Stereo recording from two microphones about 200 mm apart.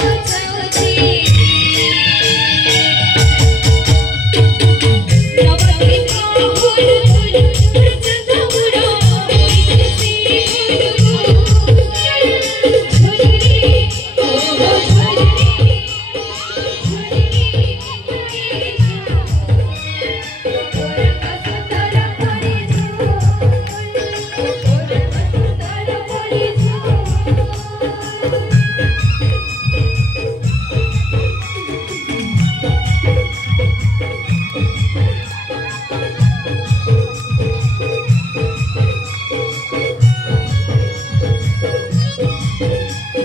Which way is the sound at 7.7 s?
35° right (ahead or behind).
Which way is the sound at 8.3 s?
50° right (ahead or behind).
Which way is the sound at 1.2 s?
60° right (ahead or behind).